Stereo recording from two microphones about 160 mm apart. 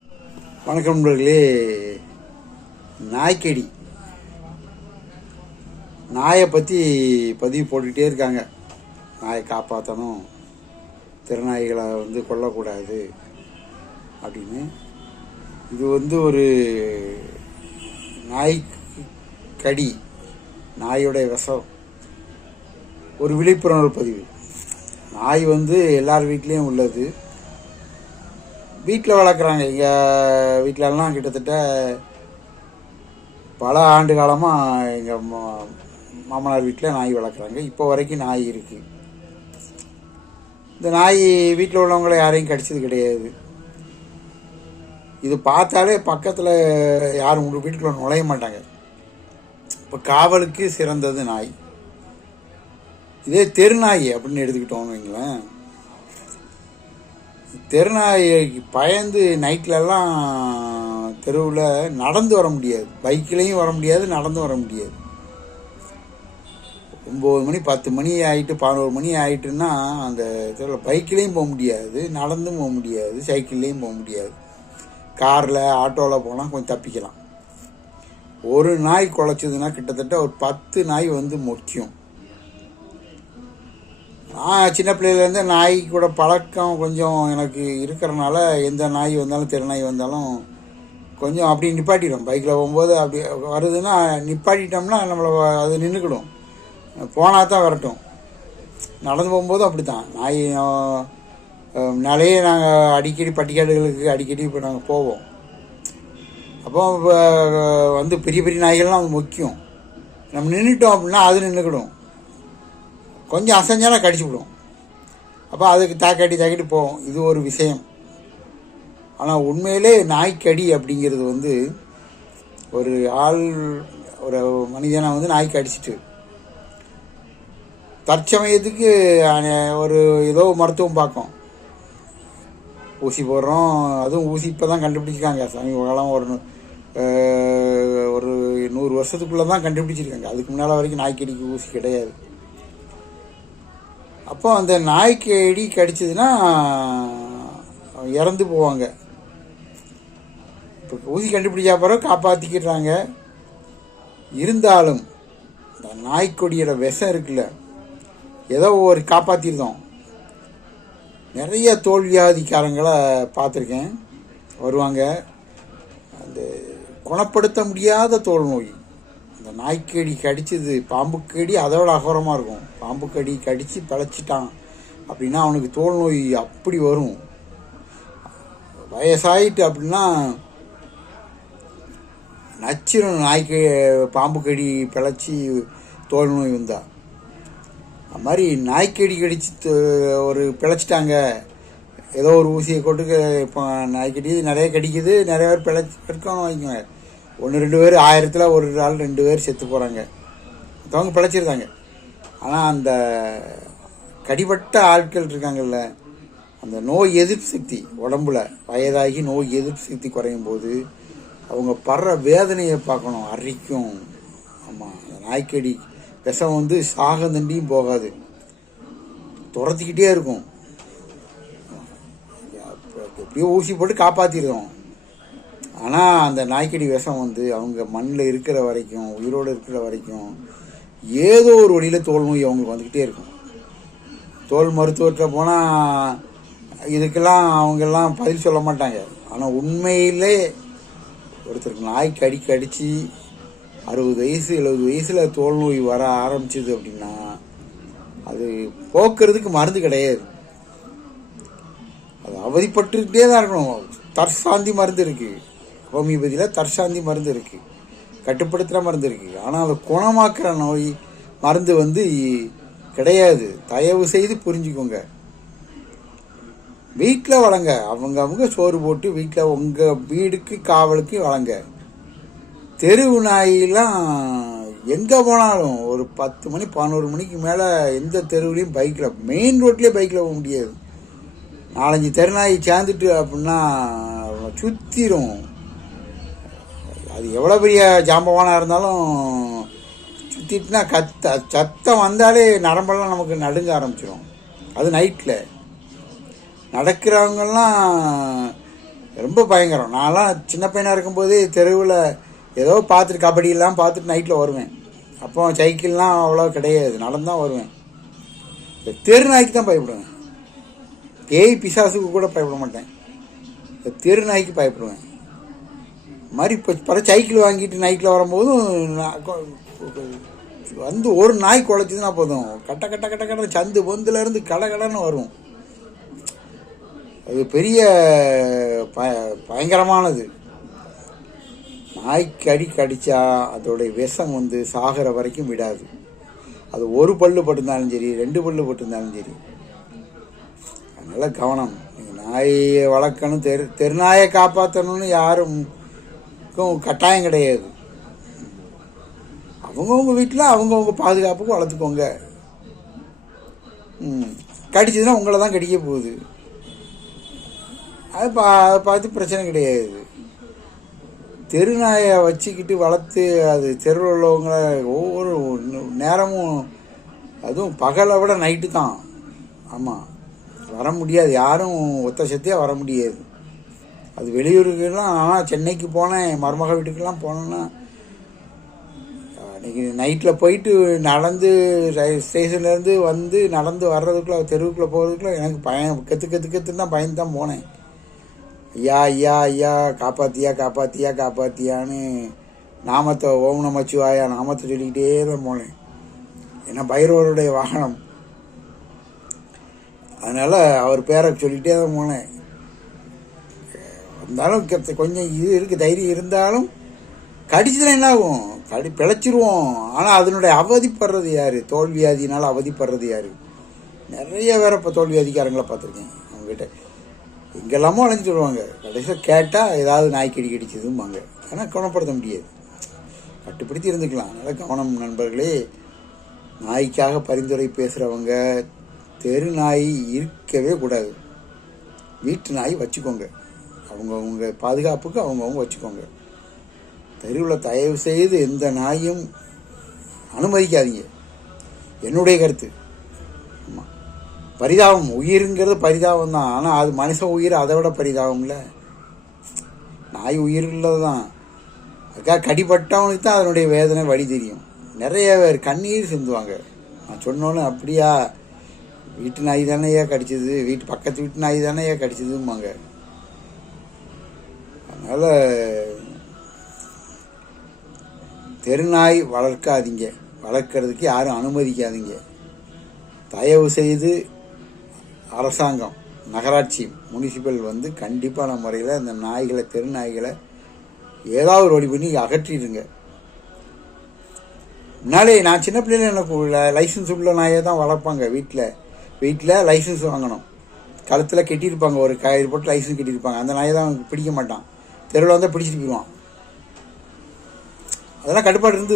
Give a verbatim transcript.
வணக்கம் நண்பர்களே. நாய்க்கடி நாயை பற்றி பதிவு போட்டுக்கிட்டே இருக்காங்க. நாயை காப்பாற்றணும், திருநாய்களை வந்து கொல்லக்கூடாது அப்படின்னு. இது வந்து ஒரு நாய்க்கடி, நாயோடைய விஷம், ஒரு விழிப்புணர்வு பதிவு. நாய் வந்து எல்லார் வீட்லேயும் உள்ளது. வீட்டில் வளர்க்குறாங்க. எங்கள் வீட்டிலலாம் கிட்டத்தட்ட பல ஆண்டு காலமாக எங்கள் மா மாமனார் வீட்டில் நாய் வளர்க்குறாங்க. இப்போ வரைக்கும் நாய் இருக்குது. இந்த நாய் வீட்டில் உள்ளவங்களை யாரையும் கடிச்சது கிடையாது. இது பார்த்தாலே பக்கத்தில் யாரும் உங்கள் வீட்டுக்குள்ள நுழைய மாட்டாங்க. இப்போ காவலுக்கு சிறந்தது நாய். இதே தெருநாய் அப்படின்னு எடுத்துக்கிட்டோம்னு வைங்களேன், தெருநாய்க்கு பயந்து நைட்லலாம் தெருவில் நடந்து வர முடியாது, பைக்லேயும் வர முடியாது, நடந்து வர முடியாது. ஒம்பது மணி பத்து மணி ஆகிட்டு பதினோரு மணி ஆகிட்டுன்னா அந்த தெருவில் பைக்லேயும் போக முடியாது, நடந்தும் போக முடியாது, சைக்கிள்லேயும் போக முடியாது. காரில் ஆட்டோவில் போனால் கொஞ்சம் தப்பிக்கலாம். ஒரு நாய் குலைச்சதுன்னா கிட்டத்தட்ட ஒரு பத்து நாய் வந்து முக்கியம். நான் சின்ன பிள்ளையிலேருந்து நாய் கூட பழக்கம் கொஞ்சம் எனக்கு இருக்கிறனால எந்த நாய் வந்தாலும் தெருநாய் வந்தாலும் கொஞ்சம் அப்படி நிப்பாட்டிடும். பைக்கில் போகும்போது அப்படி வருதுன்னா நிப்பாட்டிட்டோம்னா நம்மளை அது நின்றுக்கிடும், போனால் தான் வரட்டும். நடந்து போகும்போதும் அப்படி தான். நாய் நாளையே நாங்கள் அடிக்கடி பட்டிக்காடுகளுக்கு அடிக்கடி இப்போ நாங்கள் போவோம். அப்போ வந்து பெரிய பெரிய நாய்கள்லாம் அது முக்கியம். நம்ம நின்றுட்டோம் அப்படின்னா அது நின்றுக்கிடும், கொஞ்சம் அசைஞ்சாலும் கடிச்சு விடும். அப்போ அதுக்கு தாக்காட்டி தாக்கிட்டு போவோம். இது ஒரு விஷயம். ஆனால் உண்மையிலே நாய்க்கடி அப்படிங்கிறது வந்து ஒரு ஆள் ஒரு மனிதனை வந்து நாய்க்கு அடிச்சிட்டு தற்சமயத்துக்கு ஒரு ஏதோ மருத்துவம் பார்க்கும், ஊசி போடுறோம். அதுவும் ஊசி இப்போ தான் கண்டுபிடிச்சிருக்காங்க. சமீப காலம் ஒரு ஒரு நூறு வருஷத்துக்குள்ளே தான் கண்டுபிடிச்சிருக்காங்க. அதுக்கு முன்னால் வரைக்கும் நாய்க்கடிக்கு ஊசி கிடையாது. அப்போ அந்த நாய்க்கடி கடிச்சதுன்னா இறந்து போவாங்க. இப்போ ஊசி கண்டுபிடிச்சா பிறகு காப்பாற்றிக்கிறாங்க. இருந்தாலும் இந்த நாய்க்கொடியோட விஷம் இருக்குல்ல, ஏதோ ஒரு காப்பாற்றிருந்தோம். நிறைய தோல்வியாதிக்காரங்களை பார்த்துருக்கேன். வருவாங்க, அந்த குணப்படுத்த முடியாத தோல் நோய். இந்த நாய்க்கடி கடிச்சது, பாம்பு கடி அதோட அகோரமாக இருக்கும். பாம்பு கடி கடித்து பிழைச்சிட்டான் அப்படின்னா அவனுக்கு தோல் நோய் அப்படி வரும். வயசாயிட்டு அப்படின்னா நச்சிரும். நாய்க்கு பாம்பு கடி பிழைச்சி தோல் நோய் வந்தா அது மாதிரி நாய்க்கடி கடிச்சு ஒரு பிழைச்சிட்டாங்க, ஏதோ ஒரு ஊசியை கொண்டு. இப்போ நாய்க்கடி நிறைய கடிக்குது, நிறைய பேர் பிழைச்சி இருக்கணும் வைக்குங்க. ஒன்று ரெண்டு பேர் ஆயிரத்தில் ஒரு நாள் ரெண்டு பேர் செத்து போகிறாங்க, மற்றவங்க பிழைச்சிருந்தாங்க. ஆனால் அந்த கடிபட்ட ஆட்கள் இருக்காங்கல்ல, அந்த நோய் எதிர்ப்பு சக்தி உடம்புல வயதாகி நோய் எதிர்ப்பு சக்தி குறையும் போது அவங்க படுற வேதனையை பார்க்கணும். அரிக்கும். ஆமாம், நாய்க்கடி விஷம் வந்து சாகந்தண்டியும் போகாது, துரத்திக்கிட்டே இருக்கும். எப்படியோ ஊசி போட்டு காப்பாற்றிடுவோம். ஆனால் அந்த நாய்க்கடி விஷம் வந்து அவங்க மண்ணில் இருக்கிற வரைக்கும், உயிரோடு இருக்கிற வரைக்கும் ஏதோ ஒரு வழியில் தோல் நோய் அவங்களுக்கு வந்துக்கிட்டே இருக்கும். தோல் மருத்துவர்கிட்ட போனால் இதுக்கெல்லாம் அவங்கெல்லாம் பதில் சொல்ல மாட்டாங்க. ஆனால் உண்மையிலே ஒருத்தருக்கு நாய்க்கு அடிக்க அடித்து அறுபது வயசு எழுபது வயசில் தோல் நோய் வர ஆரம்பிச்சிது அப்படின்னா அது போக்குறதுக்கு மருந்து கிடையாது. அது அவதிப்பட்டுக்கிட்டே தான் இருக்கணும். தற்சாந்தி மருந்து இருக்குது, ஹோமியோபதியில் தற்சாந்தி மருந்து இருக்குது, கட்டுப்படுத்துகிற மருந்து இருக்குது. ஆனால் அதை குணமாக்குற நோய் மருந்து வந்து கிடையாது. தயவு செய்து புரிஞ்சுக்கோங்க. வீட்டில் வளங்க, அவங்க அவங்க சோறு போட்டு வீட்டில் உங்கள் வீடுக்கு காவலுக்கு வளங்க. தெருவு நாயெல்லாம் எங்கே போனாலும் ஒரு பத்து மணி பதினோரு மணிக்கு மேலே எந்த தெருவுலையும் பைக்கில், மெயின் ரோட்லேயே பைக்கில் போக முடியாது. நாலஞ்சு தெருநாய் சேர்ந்துட்டு அப்படின்னா சுற்றிடும். அது எவ்வளோ பெரிய ஜாம்பவானாக இருந்தாலும் சுற்றிட்டுனா கத்த சத்தம் வந்தாலே நரம்பெல்லாம் நமக்கு நடுங்க ஆரம்பிச்சிடும். அது நைட்டில் நடக்கிறவங்கெல்லாம் ரொம்ப பயங்கரம். நான்லாம் சின்ன பையனாக இருக்கும்போது தெருவில் ஏதோ பார்த்துட்டு கபடியெல்லாம் பார்த்துட்டு நைட்டில் வருவேன். அப்போ சைக்கிள்லாம் அவ்வளோ கிடையாது, நடந்தான் வருவேன். இந்த தெரு நாய்க்கு தான் பயப்படுவேன். பேய் பிசாசுக்கு கூட பயப்பட மாட்டேன், இந்த தெரு நாய்க்கு பயப்படுவேன். மாதிரி இப்போ பல சைக்கிள் வாங்கிட்டு நைட்டில் வரும்போதும் வந்து ஒரு நாய் குலைச்சிதுன்னா போதும், கட்ட கட்ட கட்ட கட்ட சந்து பொந்துலேருந்து கடை கடைன்னு வரும். அது பெரிய ப பயங்கரமானது. நாய்க்கு அடி கடித்தா அதோடைய விஷம் வந்து சாகிற வரைக்கும் விடாது. அது ஒரு பல்லு பட்டிருந்தாலும் சரி, ரெண்டு பல்லு பட்டிருந்தாலும் சரி. அதனால் கவனம். நீங்கள் நாயை வளர்க்கணும், தெரு தெருநாயை காப்பாற்றணும்னு யாருக்கும் கட்டாயம் கிடையாது. அவங்கவுங்க வீட்டில் அவங்கவுங்க பாதுகாப்புக்கு வளர்த்துக்கோங்க. ம் கடிச்சதுன்னா உங்களை தான் கடிக்க போகுது. அது பா பார்த்து பிரச்சனை கிடையாது. தெருநாயை வச்சுக்கிட்டு வளர்த்து அது தெருவில் உள்ளவங்களை ஒவ்வொரு நேரமும், அதுவும் பகலை விட நைட்டு தான். ஆமாம், வர முடியாது, யாரும் ஒத்த சத்தியாக வர முடியாது. அது வெளியூருக்கெல்லாம் ஆனால் சென்னைக்கு போனேன், மருமக வீட்டுக்கெல்லாம் போனேன்னா அன்றைக்கி நைட்டில் போயிட்டு நடந்து ஸ்டேஷன்லேருந்து வந்து நடந்து வர்றதுக்குள்ளே தெருவுக்குள்ளே போகிறதுக்குள்ளே எனக்கு பயம் கற்று கற்று கற்றுன்னு தான் பயந்து தான் போனேன். ஐயா ஐயா ஐயா காப்பாத்தியா காப்பாத்தியா காப்பாத்தியான்னு நாமத்தை ஓம் நமச்சிவாயா நாமத்தை சொல்லிக்கிட்டே தான் போனேன். ஏன்னா பைரவருடைய வாகனம், அதனால் அவர் பேரை சொல்லிக்கிட்டே தான் போனேன். இருந்தாலும் கொஞ்சம் இது இருக்குது, தைரியம் இருந்தாலும் கடிச்சுதான் என்ன ஆகும், கடி பிழைச்சிருவோம். ஆனால் அதனுடைய அவதிப்படுறது யார்? தோல்வியாதினால் அவதிப்படுறது யார்? நிறைய பேரை இப்போ தோல்வியாதிக்காரங்களை பார்த்துருக்கேன். அவங்ககிட்ட எங்கெல்லாமோ அழைஞ்சிட்டு வருவாங்க. கடைசியாக கேட்டால் ஏதாவது நாய் கடி கடிச்சதும்பாங்க. ஆனால் குணப்படுத்த முடியாது, கட்டுப்படுத்தி இருந்துக்கலாம். அதனால் கவனம் நண்பர்களே. நாய்க்காக பரிந்துரை பேசுகிறவங்க தெரு நாய் இருக்கவே கூடாது. வீட்டு நாய் வச்சுக்கோங்க, அவங்கவுங்க பாதுகாப்புக்கு அவங்கவுங்க வச்சுக்கோங்க. தெருவில் தயவு செய்து எந்த நாயும் அனுமதிக்காதீங்க, என்னுடைய கருத்து. ஆமாம், பரிதாபம், உயிருங்கிறது பரிதாபம் தான். ஆனால் அது மனுஷன் உயிர் அதை விட பரிதாபம் இல்லை. நாய் உயிர் உள்ளது தான். அதுக்காக கடிப்பட்டவனுக்கு தான் அதனுடைய வேதனை வழி தெரியும். நிறைய பேர் கண்ணீர் சிந்துவாங்க. நான் சொன்னோன்னு அப்படியா வீட்டு நாய் தானேயா கடிச்சது, வீட்டு பக்கத்து வீட்டு நாய் தானேயா கடிச்சதும்பாங்க. அதனால் தெருநாய் வளர்க்காதீங்க, வளர்க்கறதுக்கு யாரும் அனுமதிக்காதீங்க. தயவு செய்து அரசாங்கம், நகராட்சி, முனிசிபல் வந்து கண்டிப்பான முறையில் இந்த நாய்களை, தெரு நாய்களை ஏதாவது ஒரு வழி பண்ணி அகற்றிடுங்க. முன்னாலே நான் சின்ன பிள்ளைல எனக்கு லைசன்ஸ் உள்ள நாயை தான் வளர்ப்பாங்க. வீட்டில் வீட்டில் லைசன்ஸ் வாங்கணும், கழுத்தில் கட்டியிருப்பாங்க, ஒரு கயிறு போட்டு லைசன்ஸ் கட்டியிருப்பாங்க. அந்த நாயை தான் பிடிக்க மாட்டான், தெருவில் வந்தால் பிடிச்சிட்டு போயிடுவான். அதெல்லாம் கட்டுப்பாடு இருந்து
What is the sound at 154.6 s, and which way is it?
A man's voice, 20° right (ahead or behind).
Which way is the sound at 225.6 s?
15° right (ahead or behind).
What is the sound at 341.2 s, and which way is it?
Speech, 15° right (ahead or behind).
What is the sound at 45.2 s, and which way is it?
Speech, 15° right (ahead or behind).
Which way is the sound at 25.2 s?
15° right (ahead or behind).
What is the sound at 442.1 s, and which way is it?
Speech, 15° right (ahead or behind).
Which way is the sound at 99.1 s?
20° right (ahead or behind).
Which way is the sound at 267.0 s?
15° right (ahead or behind).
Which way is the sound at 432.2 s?
20° right (ahead or behind).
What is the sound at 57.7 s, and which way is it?
Speech, 20° right (ahead or behind).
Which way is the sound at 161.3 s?
15° right (ahead or behind).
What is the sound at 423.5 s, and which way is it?
Speech, 20° right (ahead or behind).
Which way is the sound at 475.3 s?
20° right (ahead or behind).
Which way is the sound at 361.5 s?
15° right (ahead or behind).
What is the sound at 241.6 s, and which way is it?
Speech, 20° right (ahead or behind).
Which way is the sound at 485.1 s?
15° right (ahead or behind).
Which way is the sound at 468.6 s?
15° right (ahead or behind).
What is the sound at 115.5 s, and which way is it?
Speech, 20° right (ahead or behind).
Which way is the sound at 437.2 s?
15° right (ahead or behind).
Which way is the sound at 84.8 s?
15° right (ahead or behind).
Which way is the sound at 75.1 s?
15° right (ahead or behind).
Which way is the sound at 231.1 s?
15° right (ahead or behind).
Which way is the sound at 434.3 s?
15° right (ahead or behind).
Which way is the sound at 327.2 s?
15° right (ahead or behind).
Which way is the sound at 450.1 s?
15° right (ahead or behind).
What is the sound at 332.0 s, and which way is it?
Speech, 15° right (ahead or behind).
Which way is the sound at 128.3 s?
15° right (ahead or behind).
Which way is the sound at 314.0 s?
20° right (ahead or behind).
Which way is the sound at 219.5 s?
15° right (ahead or behind).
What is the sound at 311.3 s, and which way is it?
Speech, 15° right (ahead or behind).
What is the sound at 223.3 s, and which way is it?
Speech, 15° right (ahead or behind).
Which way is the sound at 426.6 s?
20° right (ahead or behind).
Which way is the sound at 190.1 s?
15° right (ahead or behind).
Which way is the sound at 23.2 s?
15° right (ahead or behind).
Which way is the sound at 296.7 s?
15° right (ahead or behind).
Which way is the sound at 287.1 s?
15° right (ahead or behind).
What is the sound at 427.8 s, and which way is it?
Speech, 15° right (ahead or behind).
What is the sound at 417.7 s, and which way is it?
A man's voice, 15° right (ahead or behind).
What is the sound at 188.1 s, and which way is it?
Speech, 15° right (ahead or behind).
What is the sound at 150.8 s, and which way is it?
Speech, 15° right (ahead or behind).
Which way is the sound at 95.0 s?
15° right (ahead or behind).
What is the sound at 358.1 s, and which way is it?
Speech, 15° right (ahead or behind).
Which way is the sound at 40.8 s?
15° right (ahead or behind).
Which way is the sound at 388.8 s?
15° right (ahead or behind).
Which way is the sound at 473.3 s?
15° right (ahead or behind).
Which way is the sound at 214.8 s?
15° right (ahead or behind).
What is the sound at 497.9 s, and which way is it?
Speech, 15° right (ahead or behind).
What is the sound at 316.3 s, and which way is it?
Speech, 15° right (ahead or behind).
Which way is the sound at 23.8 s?
15° right (ahead or behind).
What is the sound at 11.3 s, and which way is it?
A man's voice, 15° right (ahead or behind).